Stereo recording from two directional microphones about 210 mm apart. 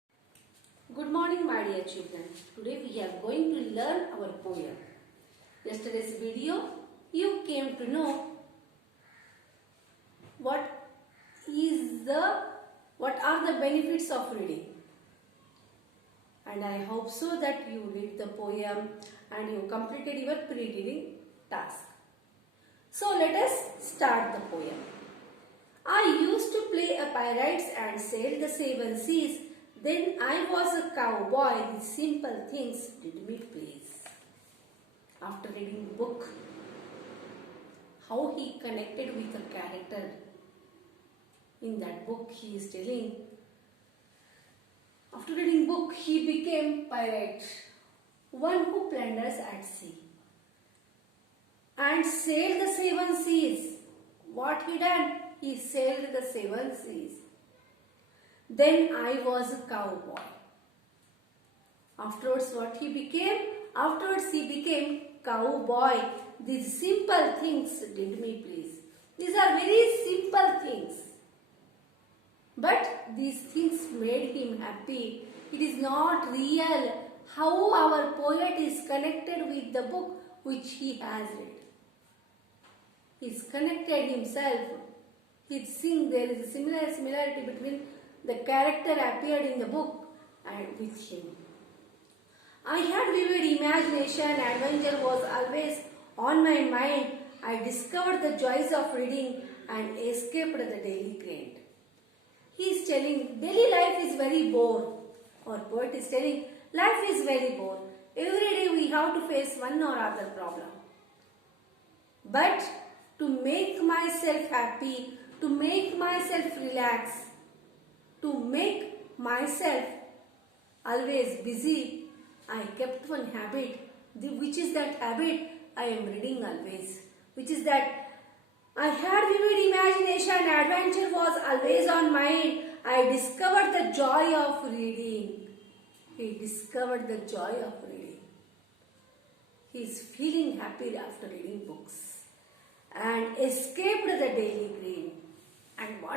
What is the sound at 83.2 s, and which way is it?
A woman's voice, 20° left (ahead or behind).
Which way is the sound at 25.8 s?
15° left (ahead or behind).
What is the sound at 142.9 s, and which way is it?
A woman's voice, 15° left (ahead or behind).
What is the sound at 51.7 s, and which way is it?
A woman's voice, 20° left (ahead or behind).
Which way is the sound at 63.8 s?
15° left (ahead or behind).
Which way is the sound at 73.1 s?
15° left (ahead or behind).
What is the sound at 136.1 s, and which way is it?
A woman's voice, 10° left (ahead or behind).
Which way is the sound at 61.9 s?
15° left (ahead or behind).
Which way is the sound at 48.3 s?
15° left (ahead or behind).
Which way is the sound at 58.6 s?
15° left (ahead or behind).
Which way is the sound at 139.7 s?
15° left (ahead or behind).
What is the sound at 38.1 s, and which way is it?
A woman's voice, 15° left (ahead or behind).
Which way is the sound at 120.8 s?
15° left (ahead or behind).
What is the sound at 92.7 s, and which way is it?
A woman's voice, 15° left (ahead or behind).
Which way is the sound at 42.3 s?
20° left (ahead or behind).